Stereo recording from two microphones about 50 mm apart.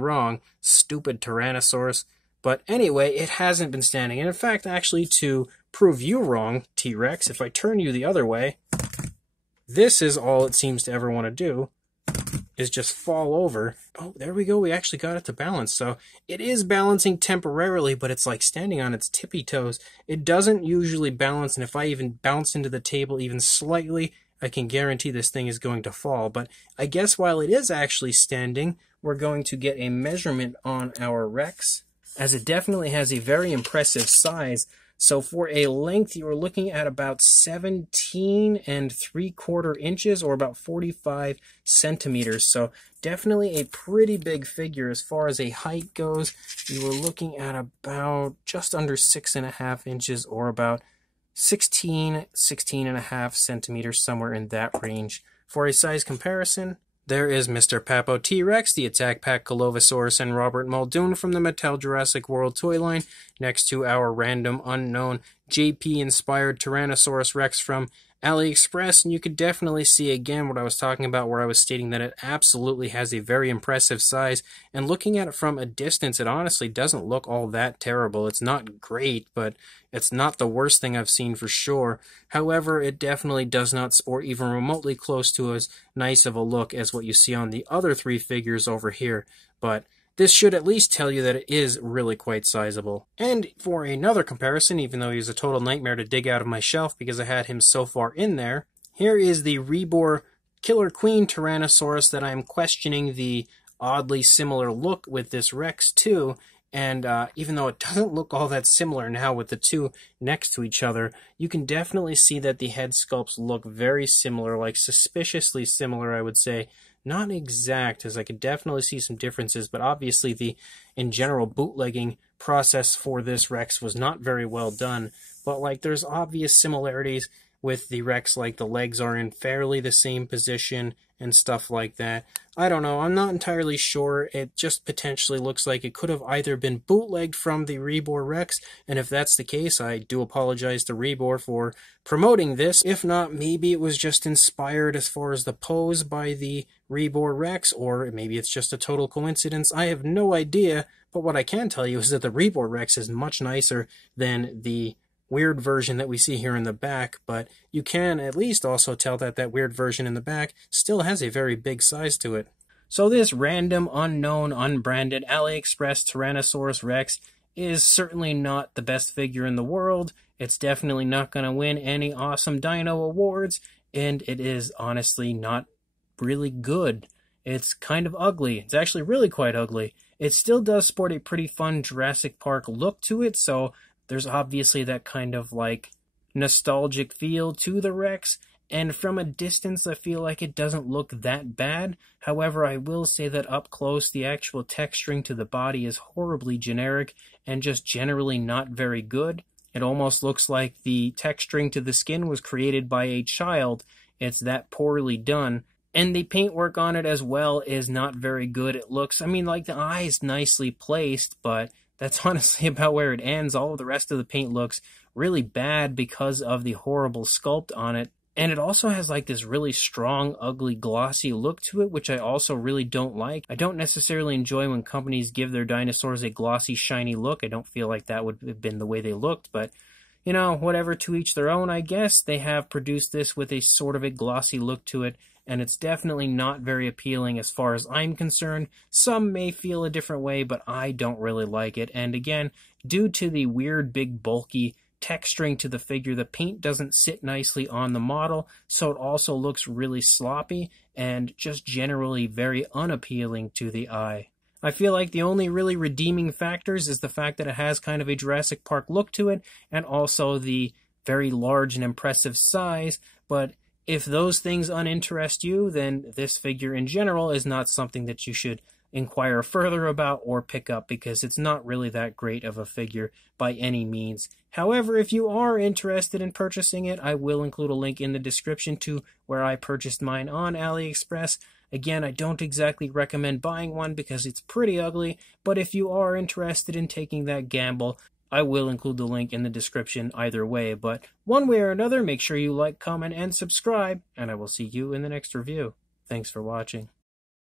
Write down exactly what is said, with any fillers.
wrong. Stupid Tyrannosaurus. But anyway, it hasn't been standing. And in fact, actually, to prove you wrong, T-Rex, if I turn you the other way, this is all it seems to ever want to do, is just fall over. Oh, there we go. We actually got it to balance. So it is balancing temporarily, but it's like standing on its tippy toes. It doesn't usually balance, and if I even bounce into the table even slightly, I can guarantee this thing is going to fall. But I guess while it is actually standing, we're going to get a measurement on our Rex, as it definitely has a very impressive size. So for a length, you're looking at about seventeen and three quarter inches, or about forty-five centimeters. So definitely a pretty big figure. As far as a height goes, you were looking at about just under six and a half inches, or about sixteen, sixteen and a half centimeters, somewhere in that range. For a size comparison, there is Mister Papo T-Rex, the Attack Pack Colovosaurus, and Robert Muldoon from the Mattel Jurassic World toy line, next to our random unknown J P-inspired Tyrannosaurus Rex from AliExpress. And you could definitely see again what I was talking about, where I was stating that it absolutely has a very impressive size. And looking at it from a distance, it honestly doesn't look all that terrible. It's not great, but it's not the worst thing I've seen for sure. However, it definitely does not sport even remotely close to as nice of a look as what you see on the other three figures over here. But this should at least tell you that it is really quite sizable. And for another comparison, even though he was a total nightmare to dig out of my shelf because I had him so far in there, here is the Rebor Killer Queen Tyrannosaurus that I'm questioning the oddly similar look with this Rex too. And uh, even though it doesn't look all that similar now with the two next to each other, you can definitely see that the head sculpts look very similar, like suspiciously similar, I would say. Not exact, as I could definitely see some differences, but obviously the, in general, bootlegging process for this Rex was not very well done. But, like, there's obvious similarities with the Rex, like the legs are in fairly the same position and stuff like that. I don't know, I'm not entirely sure. It just potentially looks like it could have either been bootlegged from the Rebor Rex, and if that's the case, I do apologize to Rebor for promoting this. If not, maybe it was just inspired as far as the pose by the Rebor Rex, or maybe it's just a total coincidence. I have no idea, but what I can tell you is that the Rebor Rex is much nicer than the weird version that we see here in the back, but you can at least also tell that that weird version in the back still has a very big size to it. So this random, unknown, unbranded AliExpress Tyrannosaurus Rex is certainly not the best figure in the world. It's definitely not going to win any Awesome Dino awards, and it is honestly not really good. It's kind of ugly. It's actually really quite ugly. It still does sport a pretty fun Jurassic Park look to it, so there's obviously that kind of like nostalgic feel to the Rex, and from a distance I feel like it doesn't look that bad. However, I will say that up close the actual texturing to the body is horribly generic and just generally not very good. It almost looks like the texturing to the skin was created by a child. It's that poorly done. And the paintwork on it as well is not very good. It looks, I mean, like the eye is nicely placed, but that's honestly about where it ends. All of the rest of the paint looks really bad because of the horrible sculpt on it. And it also has like this really strong, ugly, glossy look to it, which I also really don't like. I don't necessarily enjoy when companies give their dinosaurs a glossy, shiny look. I don't feel like that would have been the way they looked, but you know, whatever, to each their own, I guess. They have produced this with a sort of a glossy look to it, and it's definitely not very appealing as far as I'm concerned. Some may feel a different way, but I don't really like it. And again, due to the weird, big, bulky texturing to the figure, the paint doesn't sit nicely on the model, so it also looks really sloppy and just generally very unappealing to the eye. I feel like the only really redeeming factors is the fact that it has kind of a Jurassic Park look to it, and also the very large and impressive size, but if those things uninterest you, then this figure in general is not something that you should inquire further about or pick up, because it's not really that great of a figure by any means. However, if you are interested in purchasing it, I will include a link in the description to where I purchased mine on AliExpress. Again, I don't exactly recommend buying one because it's pretty ugly, but if you are interested in taking that gamble, I will include the link in the description either way. But one way or another, make sure you like, comment, and subscribe, and I will see you in the next review. Thanks for watching.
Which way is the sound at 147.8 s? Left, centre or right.
Centre.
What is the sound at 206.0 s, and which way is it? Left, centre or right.
Speech, left.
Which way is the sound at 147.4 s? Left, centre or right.
Centre.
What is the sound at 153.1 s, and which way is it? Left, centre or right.
Speech, left.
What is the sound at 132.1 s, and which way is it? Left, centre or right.
Speech, centre.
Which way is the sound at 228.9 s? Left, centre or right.
Left.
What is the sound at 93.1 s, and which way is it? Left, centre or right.
Speech, centre.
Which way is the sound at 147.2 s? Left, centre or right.
Centre.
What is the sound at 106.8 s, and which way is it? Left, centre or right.
Speech, left.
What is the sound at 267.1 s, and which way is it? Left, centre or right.
Speech, centre.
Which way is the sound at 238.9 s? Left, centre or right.
Centre.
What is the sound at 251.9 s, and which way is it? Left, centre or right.
Speech, left.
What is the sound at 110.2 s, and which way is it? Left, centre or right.
Speech, left.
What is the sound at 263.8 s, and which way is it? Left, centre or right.
Speech, centre.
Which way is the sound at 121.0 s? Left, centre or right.
Left.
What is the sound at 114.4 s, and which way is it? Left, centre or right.
Speech, left.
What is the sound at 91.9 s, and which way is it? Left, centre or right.
Speech, centre.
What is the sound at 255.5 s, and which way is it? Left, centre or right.
Speech, centre.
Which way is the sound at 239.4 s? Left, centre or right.
Left.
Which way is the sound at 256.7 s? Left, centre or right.
Centre.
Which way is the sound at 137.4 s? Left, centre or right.
Centre.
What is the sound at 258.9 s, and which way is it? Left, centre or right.
Speech, left.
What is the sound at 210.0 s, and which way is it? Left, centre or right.
Speech, centre.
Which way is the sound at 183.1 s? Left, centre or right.
Centre.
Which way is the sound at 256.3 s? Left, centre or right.
Left.